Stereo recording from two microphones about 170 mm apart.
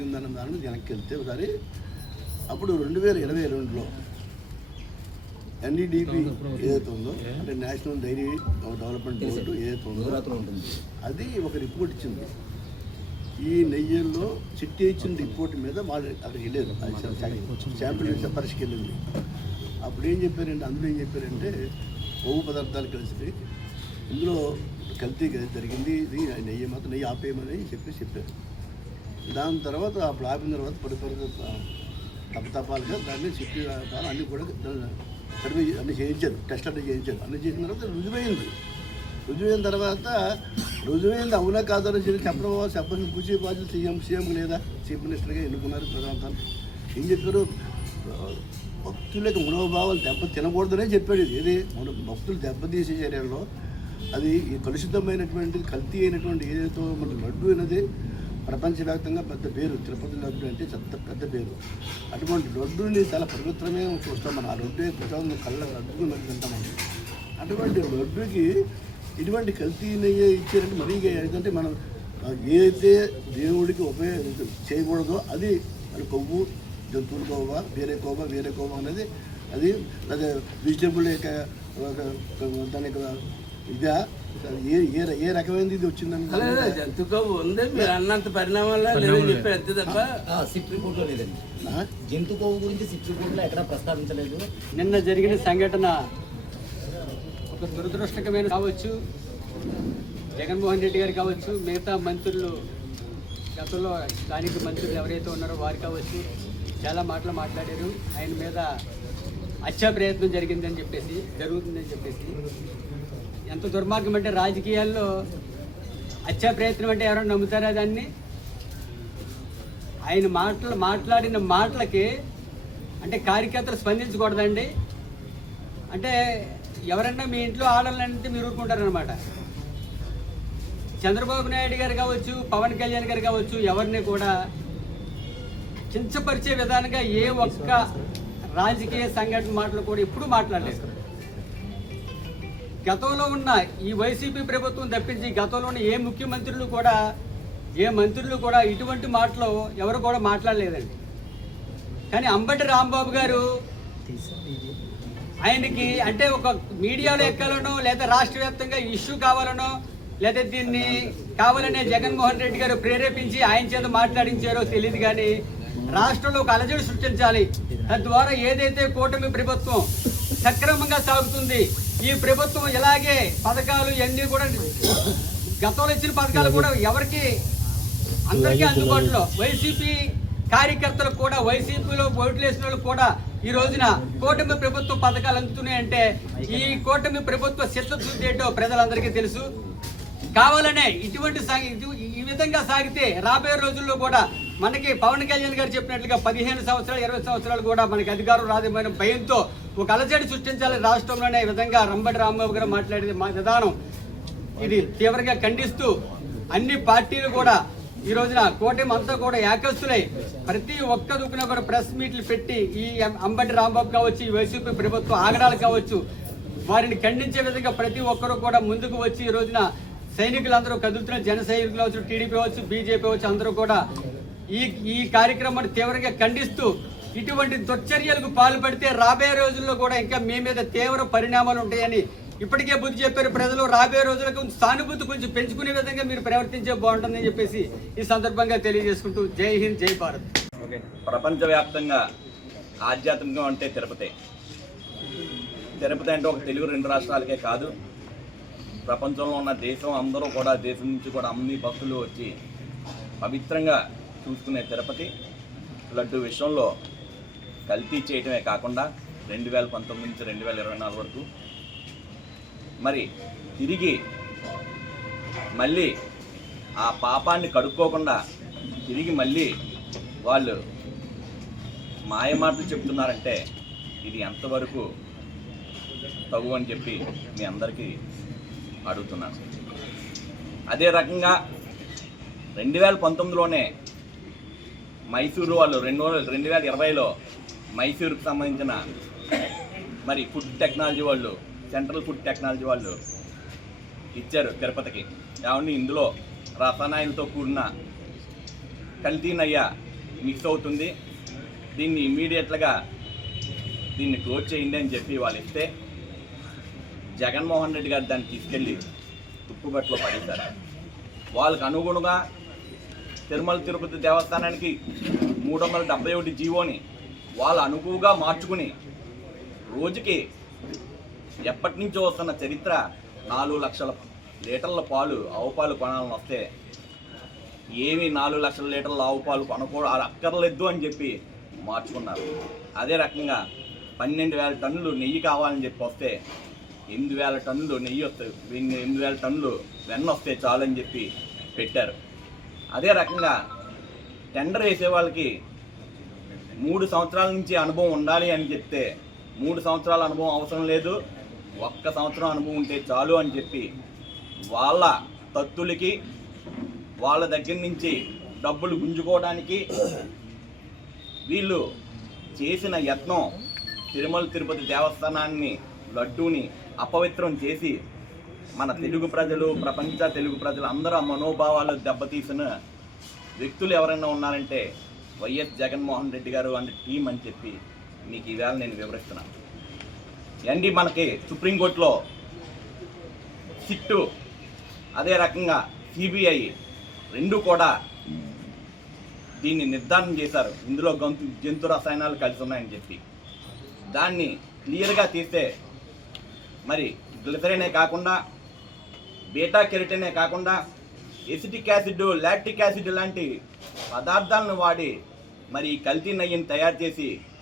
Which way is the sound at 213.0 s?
5° left (ahead or behind).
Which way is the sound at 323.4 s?
15° right (ahead or behind).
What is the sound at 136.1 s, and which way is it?
A man's voice, 5° left (ahead or behind).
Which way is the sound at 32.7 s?
Centre (ahead or behind).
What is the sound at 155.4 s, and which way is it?
A man's voice, 5° left (ahead or behind).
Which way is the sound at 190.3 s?
5° left (ahead or behind).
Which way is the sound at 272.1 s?
15° right (ahead or behind).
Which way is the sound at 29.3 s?
Centre (ahead or behind).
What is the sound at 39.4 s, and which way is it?
A man's voice, centre (ahead or behind).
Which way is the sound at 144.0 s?
10° left (ahead or behind).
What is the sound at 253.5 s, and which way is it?
A man's voice, 15° right (ahead or behind).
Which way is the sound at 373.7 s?
15° right (ahead or behind).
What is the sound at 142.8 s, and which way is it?
A man's voice, 5° left (ahead or behind).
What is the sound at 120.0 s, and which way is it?
A man's voice, 5° left (ahead or behind).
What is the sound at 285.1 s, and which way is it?
A man's voice, 15° right (ahead or behind).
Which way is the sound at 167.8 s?
5° left (ahead or behind).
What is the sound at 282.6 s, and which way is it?
A man's voice, 10° right (ahead or behind).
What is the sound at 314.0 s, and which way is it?
A man's voice, 15° right (ahead or behind).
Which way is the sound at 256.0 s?
15° right (ahead or behind).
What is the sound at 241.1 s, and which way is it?
A man's voice, 15° right (ahead or behind).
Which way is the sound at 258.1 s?
15° right (ahead or behind).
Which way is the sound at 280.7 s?
15° right (ahead or behind).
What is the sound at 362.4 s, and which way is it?
A man's voice, 10° right (ahead or behind).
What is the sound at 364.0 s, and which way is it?
A man's voice, 15° right (ahead or behind).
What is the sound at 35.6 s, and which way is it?
A man's voice, centre (ahead or behind).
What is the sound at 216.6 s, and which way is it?
A man's voice, 10° left (ahead or behind).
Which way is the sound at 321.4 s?
15° right (ahead or behind).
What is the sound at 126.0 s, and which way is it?
A man's voice, 5° left (ahead or behind).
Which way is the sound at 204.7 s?
10° left (ahead or behind).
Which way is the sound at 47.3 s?
5° left (ahead or behind).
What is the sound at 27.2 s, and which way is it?
A man's voice, centre (ahead or behind).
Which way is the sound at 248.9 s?
15° right (ahead or behind).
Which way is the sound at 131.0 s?
5° left (ahead or behind).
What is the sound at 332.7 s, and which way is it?
A man's voice, 15° right (ahead or behind).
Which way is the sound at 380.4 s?
15° right (ahead or behind).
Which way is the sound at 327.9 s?
10° right (ahead or behind).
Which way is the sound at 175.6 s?
5° left (ahead or behind).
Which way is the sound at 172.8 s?
5° left (ahead or behind).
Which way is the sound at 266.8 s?
15° right (ahead or behind).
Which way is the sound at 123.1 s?
5° left (ahead or behind).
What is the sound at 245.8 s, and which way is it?
A man's voice, 10° right (ahead or behind).